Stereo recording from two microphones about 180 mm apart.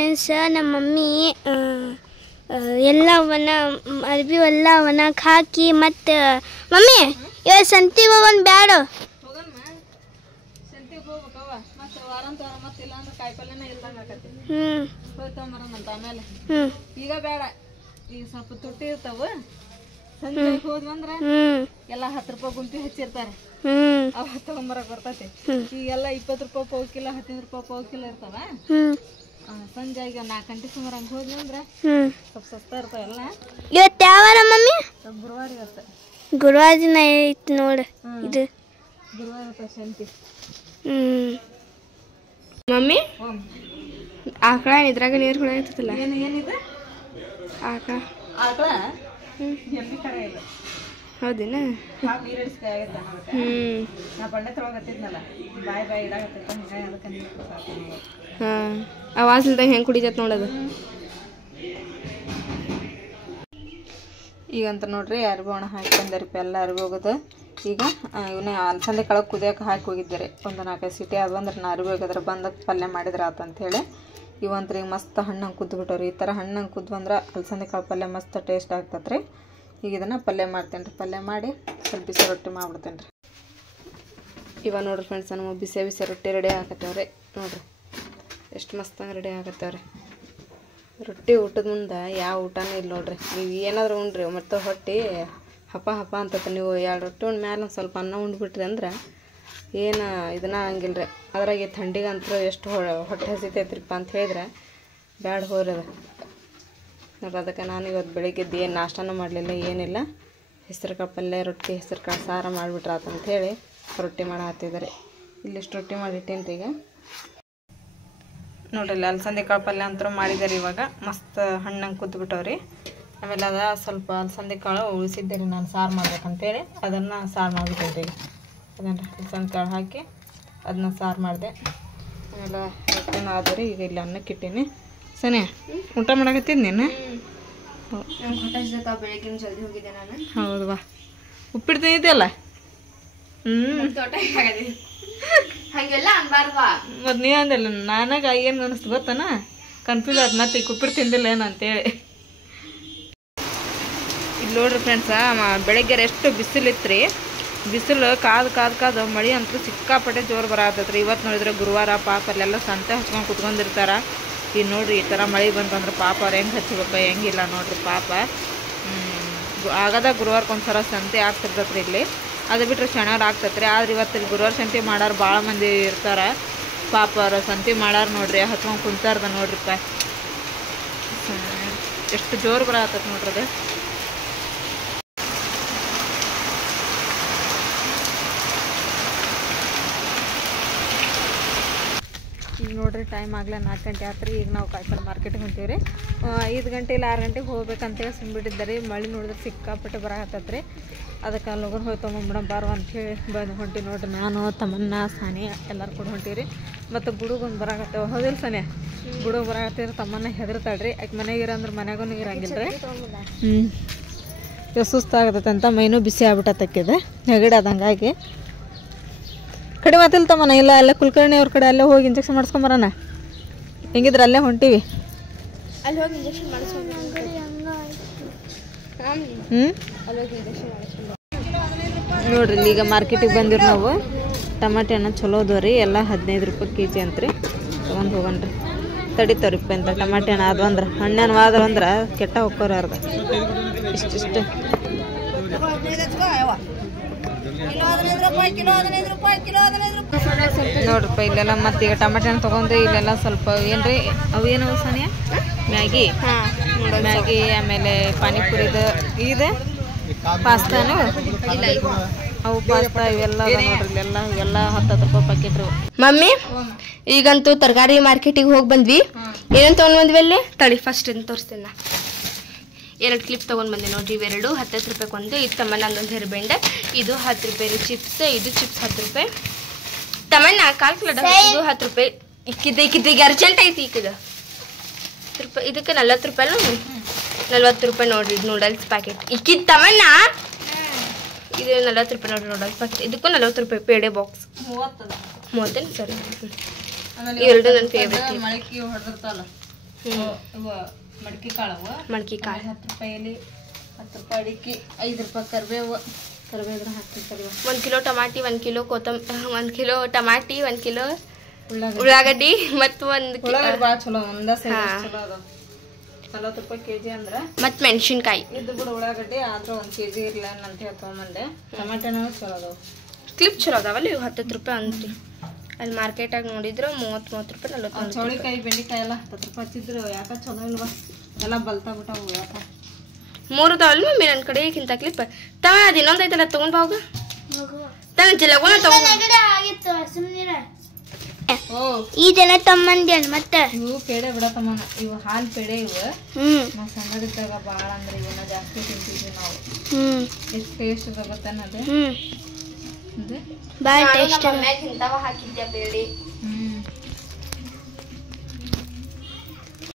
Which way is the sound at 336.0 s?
10° right (ahead or behind).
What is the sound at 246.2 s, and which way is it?
Speech, 45° right (ahead or behind).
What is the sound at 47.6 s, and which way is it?
Speech, 10° left (ahead or behind).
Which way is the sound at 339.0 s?
65° left (ahead or behind).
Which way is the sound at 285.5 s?
5° left (ahead or behind).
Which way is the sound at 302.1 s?
5° left (ahead or behind).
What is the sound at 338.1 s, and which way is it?
A woman's voice, 10° right (ahead or behind).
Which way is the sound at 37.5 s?
5° right (ahead or behind).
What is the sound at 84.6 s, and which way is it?
Speech, 5° right (ahead or behind).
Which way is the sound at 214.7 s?
15° left (ahead or behind).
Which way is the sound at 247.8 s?
40° right (ahead or behind).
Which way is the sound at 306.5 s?
25° left (ahead or behind).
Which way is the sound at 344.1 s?
30° left (ahead or behind).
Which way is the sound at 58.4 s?
15° left (ahead or behind).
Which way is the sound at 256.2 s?
35° left (ahead or behind).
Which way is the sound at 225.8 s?
20° left (ahead or behind).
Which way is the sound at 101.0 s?
5° right (ahead or behind).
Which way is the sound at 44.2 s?
15° left (ahead or behind).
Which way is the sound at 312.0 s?
5° right (ahead or behind).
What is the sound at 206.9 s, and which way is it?
Speech, 5° right (ahead or behind).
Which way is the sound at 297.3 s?
5° right (ahead or behind).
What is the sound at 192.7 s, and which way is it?
Speech, 5° right (ahead or behind).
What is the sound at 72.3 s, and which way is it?
Speech, centre (ahead or behind).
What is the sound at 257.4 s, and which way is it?
Speech, centre (ahead or behind).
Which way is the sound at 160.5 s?
5° left (ahead or behind).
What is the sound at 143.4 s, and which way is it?
Speech, 5° left (ahead or behind).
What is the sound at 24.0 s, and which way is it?
Speech, 10° left (ahead or behind).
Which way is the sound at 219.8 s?
5° left (ahead or behind).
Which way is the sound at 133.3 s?
10° right (ahead or behind).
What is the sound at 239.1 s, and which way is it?
Speech, 5° left (ahead or behind).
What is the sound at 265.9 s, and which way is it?
A woman's voice, 10° left (ahead or behind).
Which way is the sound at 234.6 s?
Centre (ahead or behind).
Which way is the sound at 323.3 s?
5° right (ahead or behind).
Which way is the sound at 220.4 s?
25° left (ahead or behind).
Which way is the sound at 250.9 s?
Centre (ahead or behind).